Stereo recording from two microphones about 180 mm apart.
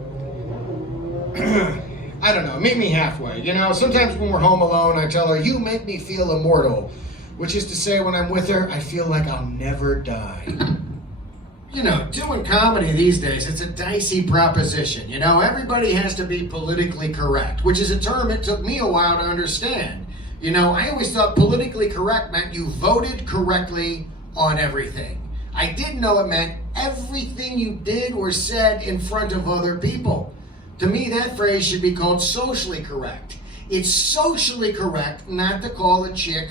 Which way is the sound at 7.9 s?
50° left (ahead or behind).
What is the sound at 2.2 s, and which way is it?
A man's voice, 50° left (ahead or behind).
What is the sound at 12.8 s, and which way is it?
A man's voice, 5° right (ahead or behind).